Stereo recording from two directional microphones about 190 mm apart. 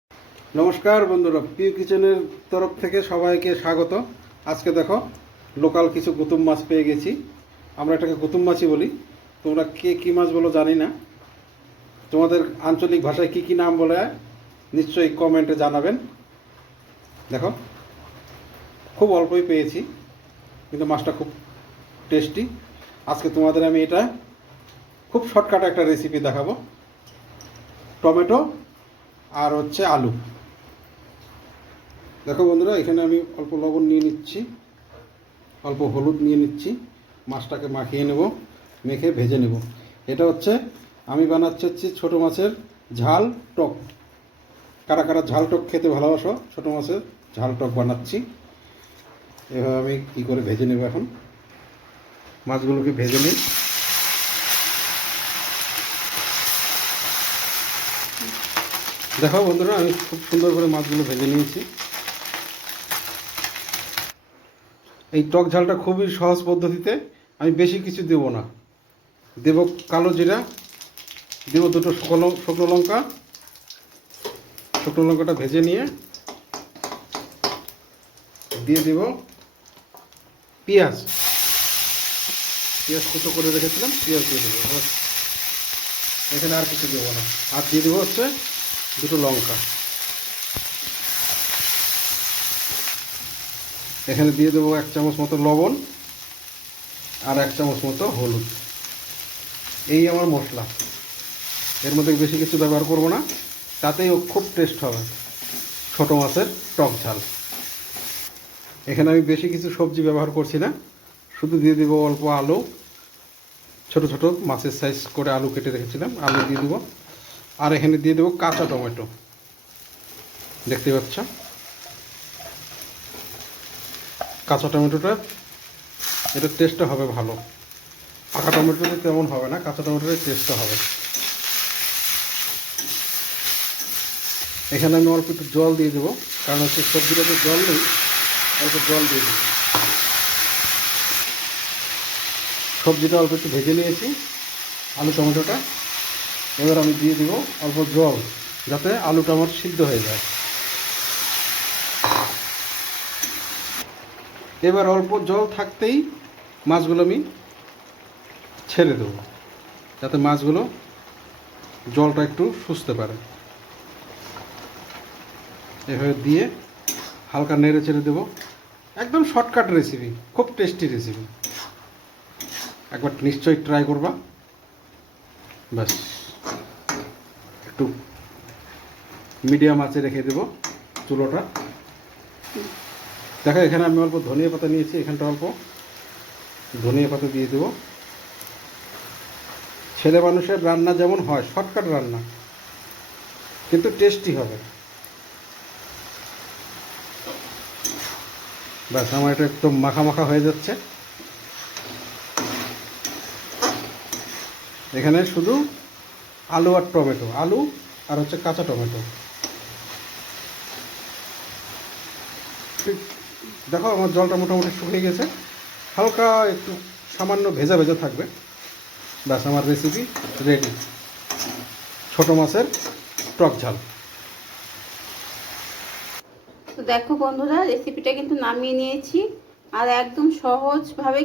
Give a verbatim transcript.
নমস্কার বন্ধুরা, পিউ কিচেনের তরফ থেকে সবাইকে স্বাগত। আজকে দেখো লোকাল কিছু গুতুম মাছ পেয়ে গেছি। আমরা এটাকে গুতুম মাছই বলি, তোমরা কে কী মাছ বলো জানি না। তোমাদের আঞ্চলিক ভাষায় কি কি নাম বলে নিশ্চয়ই কমেন্টে জানাবেন। দেখো খুব অল্পই পেয়েছি, কিন্তু মাছটা খুব টেস্টি। আজকে তোমাদের আমি এটা খুব শর্টকাট একটা রেসিপি দেখাবো। টমেটো আর হচ্ছে আলু। দেখো বন্ধুরা, এখানে আমি অল্প লবণ নিয়ে নিচ্ছি, অল্প হলুদ নিয়ে নিচ্ছি, মাছটাকে মাখিয়ে নেব, মেখে ভেজে নেব। এটা হচ্ছে আমি বানাচ্ছি হচ্ছে ছোটো মাছের ঝাল টক। কারা কারা ঝাল টক খেতে ভালোবাসো, ছোটো মাছের ঝাল টক বানাচ্ছি। এভাবে আমি কী করে ভেজে নেব। এখন মাছগুলোকে ভেজে নিই। দেখো বন্ধুরা, আমি খুব সুন্দর করে মাছগুলো ভেজে নিয়েছি। এই টক ঝালটা খুবই সহজ পদ্ধতিতে, আমি বেশি কিছু দেব না। দেব কালো জিরা, দেব দুটো শুকনো শুকনো লঙ্কা। শুকনো লঙ্কাটা ভেজে নিয়ে দিয়ে দেব পেঁয়াজ। পেঁয়াজ কুচো করে রেখেছিলাম, পেঁয়াজ দিয়ে দেবো। এখানে আর কিছু দেবো না। আর দিয়ে দেবো হচ্ছে দুটো লঙ্কা। এখানে দিয়ে দেবো এক চামচ মতো লবণ আর এক চামচ মতো হলুদ। এই আমার মশলা, এর মধ্যে বেশি কিছু ব্যবহার করব না, তাতেই ও খুব টেস্ট হবে ছোটো মাছের টক ঝাল। এখানে আমি বেশি কিছু সবজি ব্যবহার করছি না, শুধু দিয়ে দেবো অল্প আলু। ছোট ছোট মাছের সাইজ করে আলু কেটে রেখেছিলাম, আলু দিয়ে দেবো। আর এখানে দিয়ে দেবো কাঁচা টমেটো, দেখতে পাচ্ছ। কাঁচা টমেটোটা এটা টেস্টটা হবে ভালো, পাকা টমেটোটা তেমন হবে না, কাঁচা টমেটোটার টেস্টটা হবে। এখানে আমি অল্প একটু জল দিয়ে দেবো, কারণ হচ্ছে সবজিটাতে জল নেই, অল্প জল দিয়ে দেবো। সবজিটা অল্প একটু ভেজে নিয়েছি, আলু টমেটোটা। এবার আমি দিয়ে দেবো অল্প জল, যাতে আলুটা আমার সিদ্ধ হয়ে যায়। এবার অল্প জল থাকতেই মাছগুলো আমি ছেড়ে দেবো, যাতে মাছগুলো জলটা একটু শুষতে পারে। এভাবে দিয়ে হালকা নেড়ে চেড়ে দেবো। একদম শর্টকাট রেসিপি, খুব টেস্টি রেসিপি, একবার নিশ্চয়ই ট্রাই করবা। ব্যাস একটু মিডিয়াম আঁচে রেখে দেবো চুলোটা। দেখো এখানে আমি অল্প ধনিয়া পাতা নিয়েছি, এখানটা অল্প ধনিয়া পাতা দিয়ে দেবো। ছেলে মানুষের রান্না যেমন হয়, শর্টকাট রান্না, কিন্তু টেস্টি হবে। ব্যাস আমার এটা একদম মাখা মাখা হয়ে যাচ্ছে। এখানে শুধু আলু আর টমেটো, আলু আর হচ্ছে কাঁচা টমেটো। দেখো আমার জলটা মোটামুটি শুকিয়ে গেছে, হালকা একটু সামান্য ভেজা ভেজা থাকবে। ব্যাস আমার রেসিপি রেডি, ছোটো মাছের টক ঝাল। তো দেখো বন্ধুরা, রেসিপিটা কিন্তু নামিয়ে নিয়েছি, আর একদম সহজভাবে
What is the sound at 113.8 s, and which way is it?
Speech, 10° left (ahead or behind).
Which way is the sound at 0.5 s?
10° left (ahead or behind).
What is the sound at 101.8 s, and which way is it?
Speech, 5° left (ahead or behind).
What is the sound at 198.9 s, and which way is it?
Speech, 10° left (ahead or behind).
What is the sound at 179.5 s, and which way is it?
Speech, 5° left (ahead or behind).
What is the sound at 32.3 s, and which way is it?
Speech, 25° left (ahead or behind).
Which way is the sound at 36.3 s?
20° left (ahead or behind).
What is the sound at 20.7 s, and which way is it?
Speech, 15° left (ahead or behind).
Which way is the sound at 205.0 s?
5° left (ahead or behind).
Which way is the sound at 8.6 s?
10° left (ahead or behind).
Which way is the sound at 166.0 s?
5° right (ahead or behind).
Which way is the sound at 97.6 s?
5° left (ahead or behind).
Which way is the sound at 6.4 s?
15° left (ahead or behind).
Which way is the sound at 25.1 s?
15° left (ahead or behind).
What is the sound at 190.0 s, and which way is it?
Speech, 15° left (ahead or behind).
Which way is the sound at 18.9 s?
15° left (ahead or behind).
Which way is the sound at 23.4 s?
15° left (ahead or behind).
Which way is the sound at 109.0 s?
5° left (ahead or behind).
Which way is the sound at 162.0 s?
5° right (ahead or behind).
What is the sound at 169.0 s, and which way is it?
Speech, 5° left (ahead or behind).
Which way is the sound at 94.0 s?
5° left (ahead or behind).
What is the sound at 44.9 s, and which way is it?
Speech, 20° left (ahead or behind).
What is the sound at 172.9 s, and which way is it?
Speech, centre (ahead or behind).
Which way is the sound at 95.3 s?
10° right (ahead or behind).